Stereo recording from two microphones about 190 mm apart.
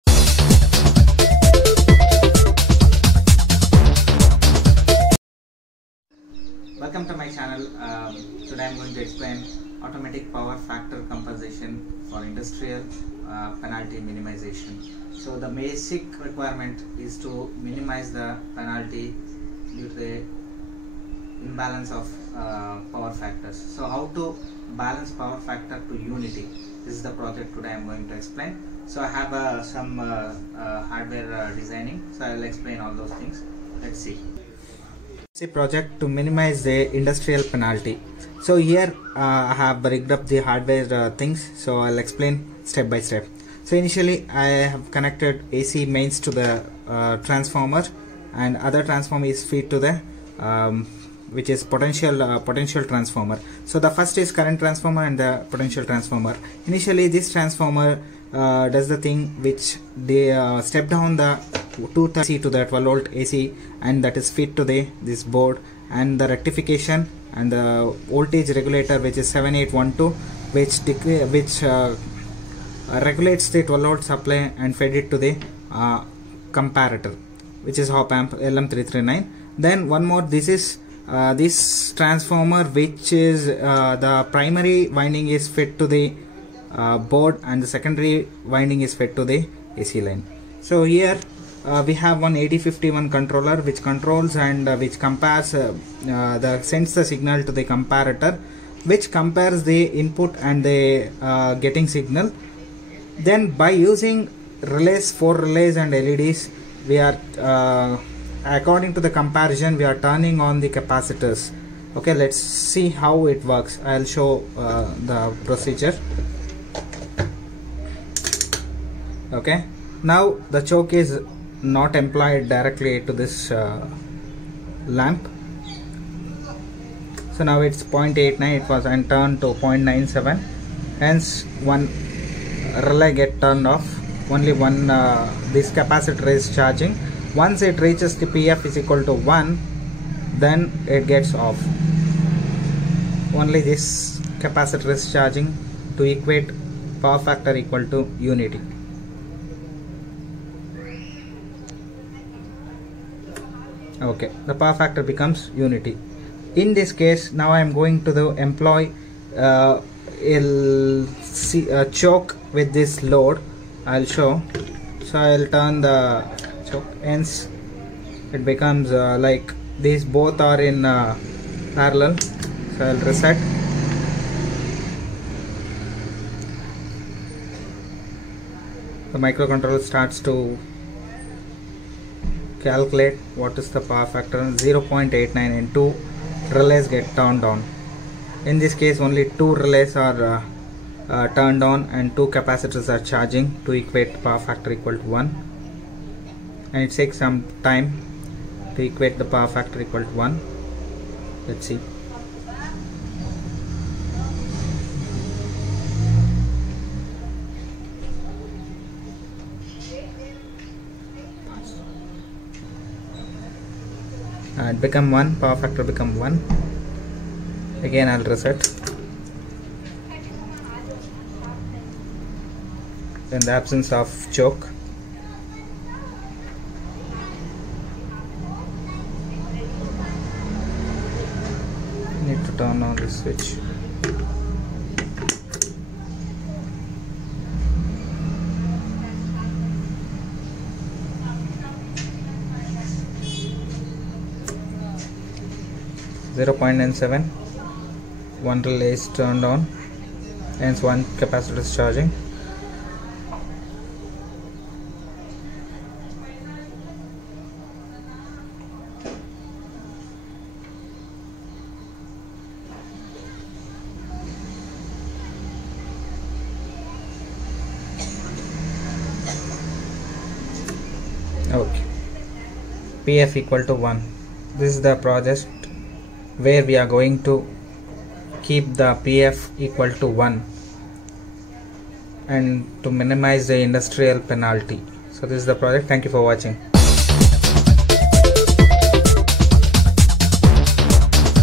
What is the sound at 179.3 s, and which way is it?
Speech, 60° left (ahead or behind).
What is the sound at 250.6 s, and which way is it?
Speech, 60° left (ahead or behind).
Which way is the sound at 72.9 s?
65° left (ahead or behind).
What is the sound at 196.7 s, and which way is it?
Speech, 65° left (ahead or behind).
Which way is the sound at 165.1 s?
65° left (ahead or behind).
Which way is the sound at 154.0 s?
60° left (ahead or behind).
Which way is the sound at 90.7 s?
65° left (ahead or behind).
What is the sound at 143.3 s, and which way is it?
Speech, 65° left (ahead or behind).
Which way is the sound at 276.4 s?
60° left (ahead or behind).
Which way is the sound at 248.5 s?
50° left (ahead or behind).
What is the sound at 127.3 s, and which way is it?
Speech, 65° left (ahead or behind).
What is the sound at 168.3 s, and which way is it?
Speech, 60° left (ahead or behind).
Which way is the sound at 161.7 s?
65° left (ahead or behind).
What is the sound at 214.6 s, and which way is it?
Speech, 60° left (ahead or behind).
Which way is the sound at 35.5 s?
60° left (ahead or behind).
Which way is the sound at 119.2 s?
60° left (ahead or behind).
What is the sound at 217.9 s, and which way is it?
Speech, 60° left (ahead or behind).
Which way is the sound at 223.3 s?
60° left (ahead or behind).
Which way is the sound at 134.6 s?
60° left (ahead or behind).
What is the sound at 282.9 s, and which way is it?
Speech, 50° left (ahead or behind).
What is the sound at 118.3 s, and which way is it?
Typing, centre (ahead or behind).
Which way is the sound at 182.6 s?
65° left (ahead or behind).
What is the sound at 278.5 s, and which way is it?
Speech, 55° left (ahead or behind).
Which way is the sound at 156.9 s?
60° left (ahead or behind).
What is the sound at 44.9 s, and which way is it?
Speech, 60° left (ahead or behind).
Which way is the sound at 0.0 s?
Centre (ahead or behind).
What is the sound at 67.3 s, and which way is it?
Speech, 65° left (ahead or behind).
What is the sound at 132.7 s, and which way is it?
Speech, 60° left (ahead or behind).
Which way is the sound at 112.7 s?
65° left (ahead or behind).